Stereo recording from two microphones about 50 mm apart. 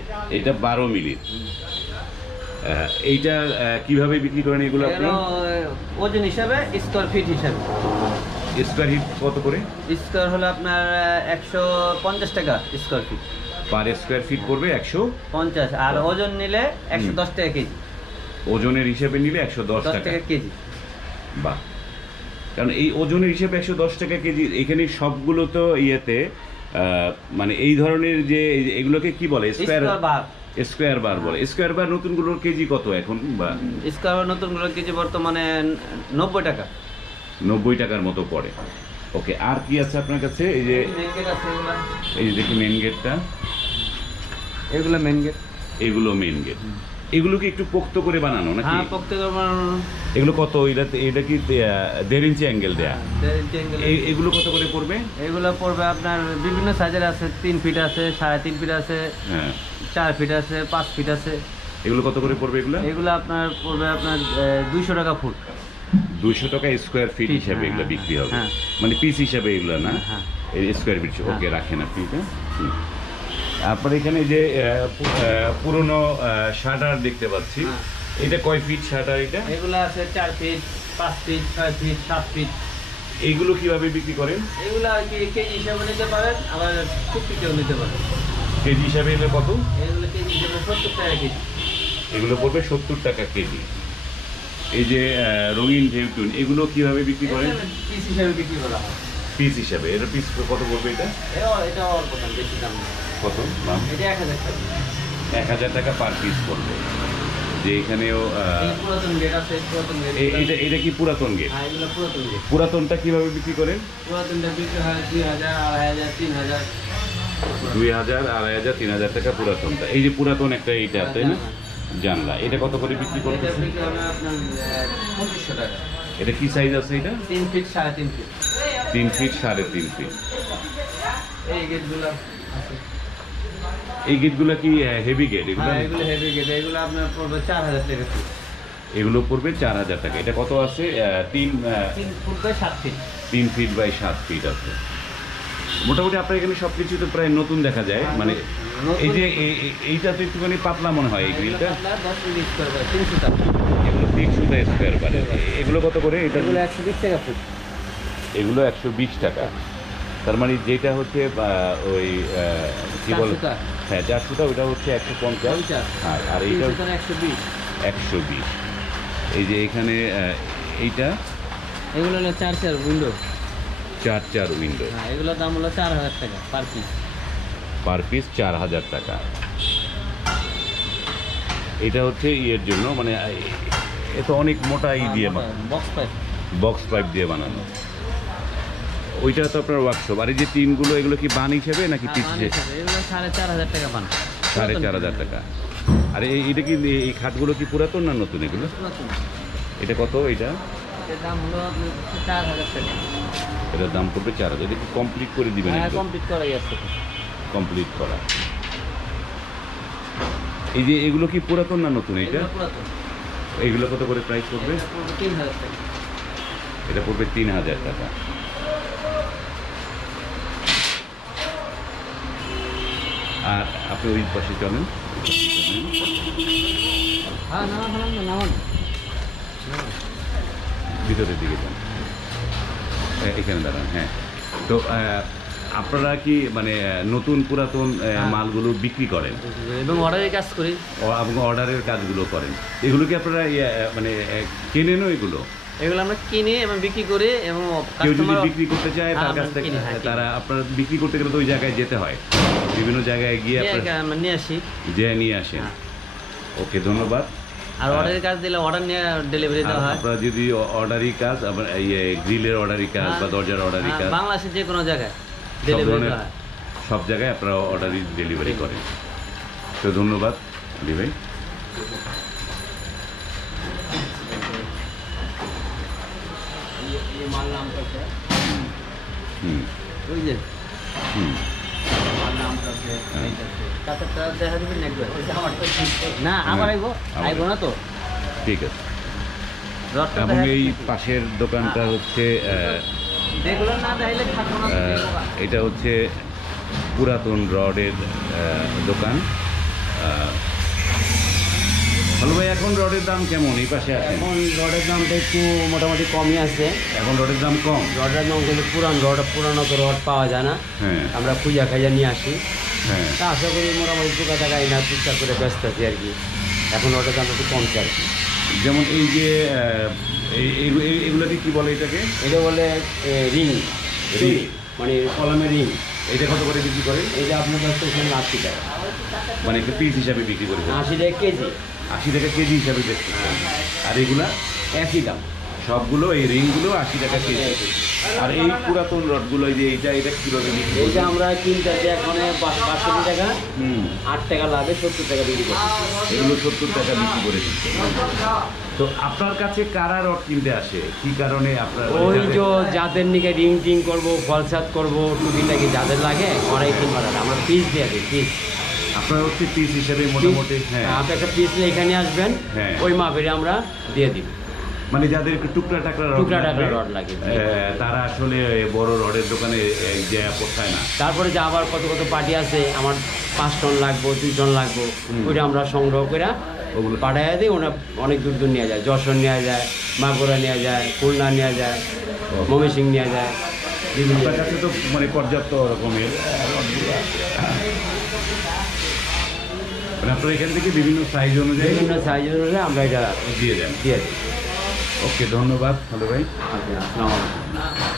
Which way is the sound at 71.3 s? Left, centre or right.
Right.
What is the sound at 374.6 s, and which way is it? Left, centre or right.
A man's voice, centre.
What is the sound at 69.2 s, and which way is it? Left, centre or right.
Speech, right.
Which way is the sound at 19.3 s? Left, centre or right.
Right.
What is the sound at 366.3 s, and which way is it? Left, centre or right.
A man's voice, centre.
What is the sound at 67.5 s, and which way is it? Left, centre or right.
Speech, right.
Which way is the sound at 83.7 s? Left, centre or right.
Right.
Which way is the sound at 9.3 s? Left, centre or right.
Right.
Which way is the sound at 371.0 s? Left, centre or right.
Centre.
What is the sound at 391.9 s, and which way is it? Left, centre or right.
Speech, right.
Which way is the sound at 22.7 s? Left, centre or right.
Right.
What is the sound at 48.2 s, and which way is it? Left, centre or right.
Speech, right.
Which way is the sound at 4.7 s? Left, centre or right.
Right.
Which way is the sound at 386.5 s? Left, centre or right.
Centre.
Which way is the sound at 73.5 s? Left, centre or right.
Right.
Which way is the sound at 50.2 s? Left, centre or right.
Right.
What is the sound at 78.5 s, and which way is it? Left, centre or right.
Speech, right.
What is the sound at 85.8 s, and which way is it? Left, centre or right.
Speech, right.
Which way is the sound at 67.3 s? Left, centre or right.
Right.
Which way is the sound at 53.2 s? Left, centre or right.
Centre.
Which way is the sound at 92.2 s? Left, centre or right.
Right.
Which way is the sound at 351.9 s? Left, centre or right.
Centre.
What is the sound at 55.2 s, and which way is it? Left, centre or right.
Speech, right.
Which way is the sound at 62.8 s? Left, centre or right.
Right.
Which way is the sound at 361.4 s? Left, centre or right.
Centre.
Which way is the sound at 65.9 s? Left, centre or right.
Centre.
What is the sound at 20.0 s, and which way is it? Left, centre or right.
Speech, right.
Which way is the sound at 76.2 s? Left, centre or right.
Right.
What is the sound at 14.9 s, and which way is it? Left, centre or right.
Speech, right.